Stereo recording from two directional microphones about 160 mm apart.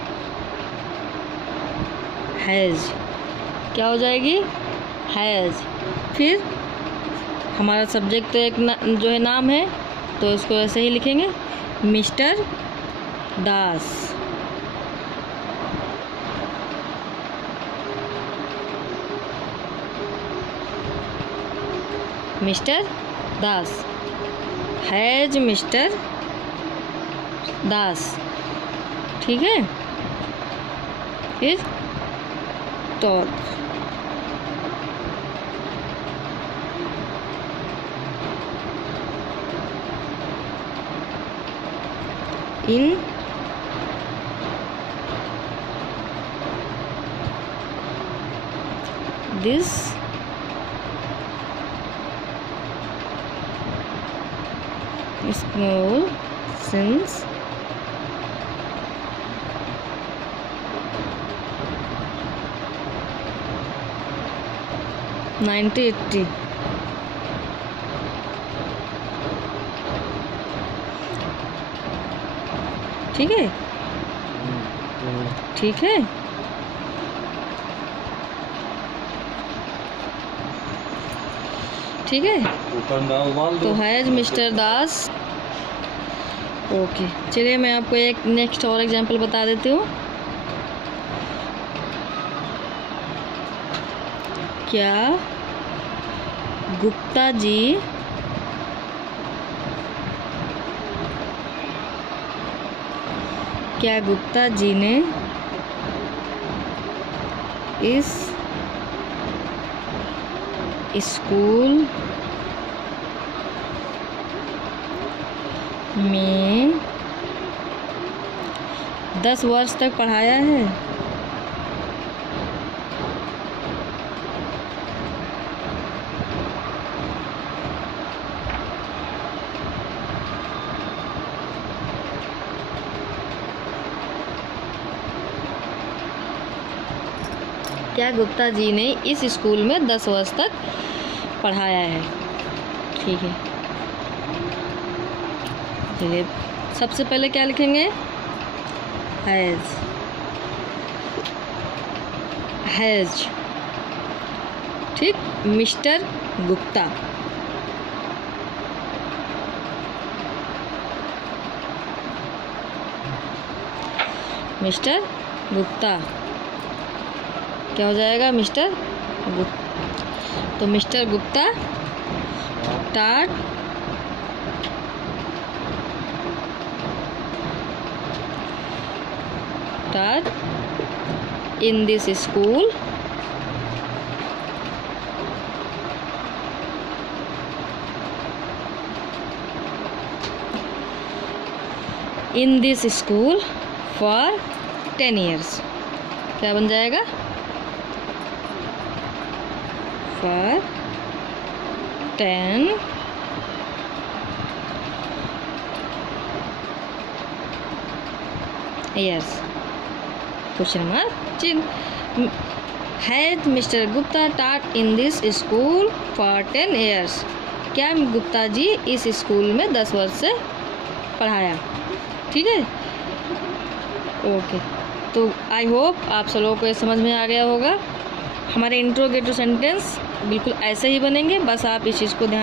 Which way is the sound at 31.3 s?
50° left (ahead or behind).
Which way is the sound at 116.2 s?
85° left.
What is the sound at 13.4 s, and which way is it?
Speech, 60° left (ahead or behind).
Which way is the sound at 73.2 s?
65° left (ahead or behind).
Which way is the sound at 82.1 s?
65° left (ahead or behind).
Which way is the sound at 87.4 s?
80° left.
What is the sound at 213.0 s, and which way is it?
Speech, 60° left (ahead or behind).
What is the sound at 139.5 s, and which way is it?
Speech, 55° left (ahead or behind).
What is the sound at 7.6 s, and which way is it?
Speech, 70° left (ahead or behind).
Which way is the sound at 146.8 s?
65° left (ahead or behind).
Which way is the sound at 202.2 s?
55° left (ahead or behind).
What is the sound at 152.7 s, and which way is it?
Speech, 65° left (ahead or behind).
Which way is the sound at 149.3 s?
70° left (ahead or behind).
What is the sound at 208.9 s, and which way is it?
Speech, 55° left (ahead or behind).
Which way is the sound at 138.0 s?
60° left (ahead or behind).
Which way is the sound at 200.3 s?
60° left (ahead or behind).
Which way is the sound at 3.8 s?
50° left (ahead or behind).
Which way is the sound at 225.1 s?
60° left (ahead or behind).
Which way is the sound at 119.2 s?
55° left (ahead or behind).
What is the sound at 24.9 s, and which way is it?
Speech, 60° left (ahead or behind).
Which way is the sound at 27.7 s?
55° left (ahead or behind).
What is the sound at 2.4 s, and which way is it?
Speech, 60° left (ahead or behind).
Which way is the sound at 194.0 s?
55° left (ahead or behind).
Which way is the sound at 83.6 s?
60° left (ahead or behind).